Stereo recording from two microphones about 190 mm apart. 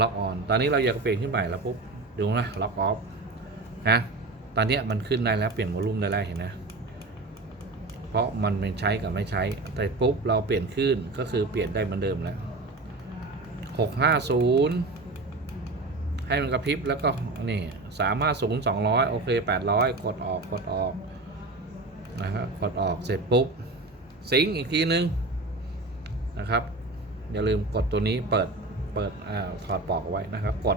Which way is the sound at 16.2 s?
60° right (ahead or behind).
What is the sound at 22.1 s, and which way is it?
Speech, 60° right (ahead or behind).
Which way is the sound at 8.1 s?
60° right (ahead or behind).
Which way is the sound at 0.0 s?
60° right (ahead or behind).